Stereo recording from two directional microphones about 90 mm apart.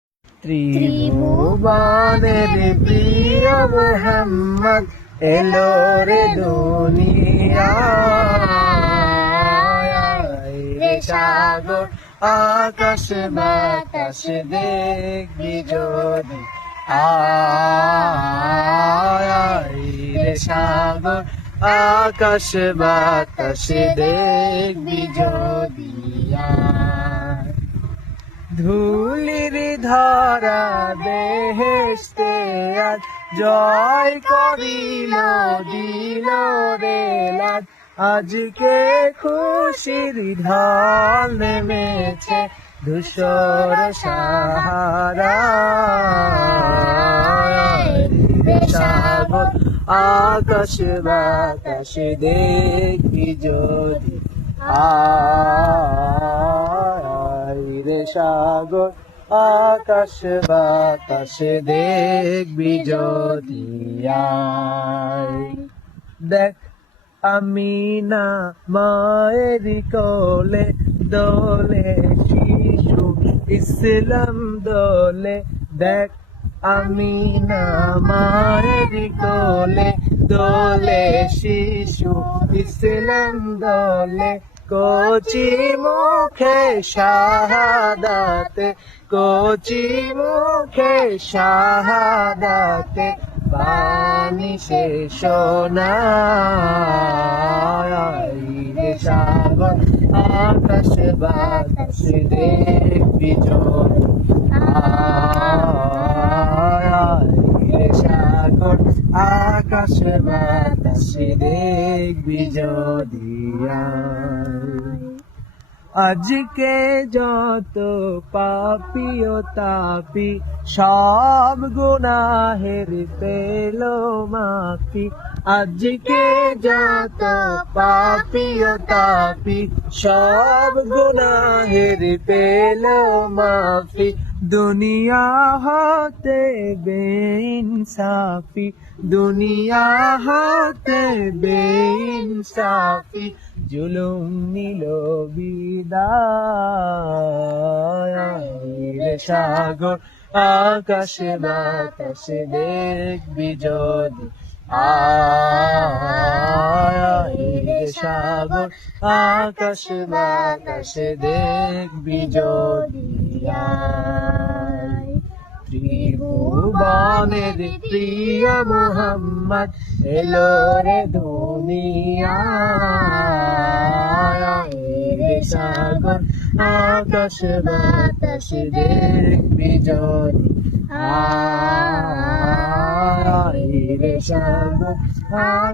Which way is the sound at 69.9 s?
35° right (ahead or behind).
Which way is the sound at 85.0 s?
20° right (ahead or behind).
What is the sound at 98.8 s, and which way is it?
Female singing, 5° right (ahead or behind).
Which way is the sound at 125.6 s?
Centre (ahead or behind).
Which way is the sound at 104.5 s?
Centre (ahead or behind).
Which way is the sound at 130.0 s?
90° right.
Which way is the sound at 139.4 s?
30° right (ahead or behind).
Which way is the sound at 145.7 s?
35° right (ahead or behind).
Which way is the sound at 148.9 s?
20° right (ahead or behind).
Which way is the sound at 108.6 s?
40° right (ahead or behind).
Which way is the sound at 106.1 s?
15° right (ahead or behind).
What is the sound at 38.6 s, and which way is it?
Mantra, 20° right (ahead or behind).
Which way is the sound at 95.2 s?
25° right (ahead or behind).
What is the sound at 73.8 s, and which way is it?
Child singing, 25° right (ahead or behind).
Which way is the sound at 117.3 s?
45° right (ahead or behind).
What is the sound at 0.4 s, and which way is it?
Speech, 25° right (ahead or behind).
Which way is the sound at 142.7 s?
25° right (ahead or behind).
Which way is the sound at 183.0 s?
40° right (ahead or behind).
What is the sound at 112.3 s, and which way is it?
Music, 30° right (ahead or behind).